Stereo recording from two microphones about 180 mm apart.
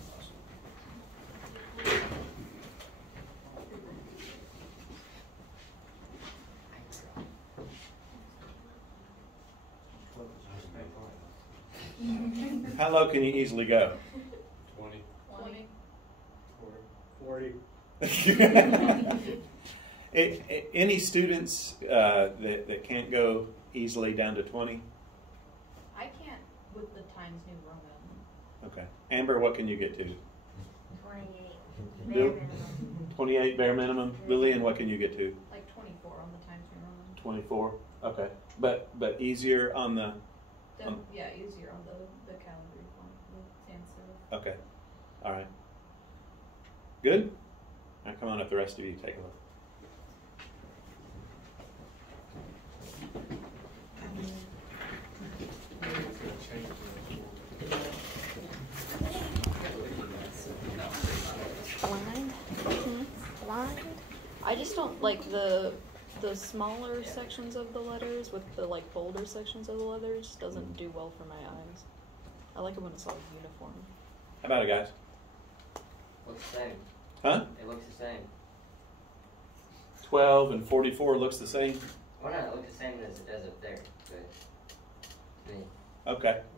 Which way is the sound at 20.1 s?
30° right (ahead or behind).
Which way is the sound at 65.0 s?
25° right (ahead or behind).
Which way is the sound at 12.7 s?
30° right (ahead or behind).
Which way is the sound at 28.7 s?
35° right (ahead or behind).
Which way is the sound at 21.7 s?
30° right (ahead or behind).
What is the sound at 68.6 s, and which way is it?
Speech, 25° right (ahead or behind).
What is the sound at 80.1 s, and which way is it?
Speech, 30° right (ahead or behind).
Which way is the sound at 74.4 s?
30° right (ahead or behind).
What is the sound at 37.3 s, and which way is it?
Speech, 20° right (ahead or behind).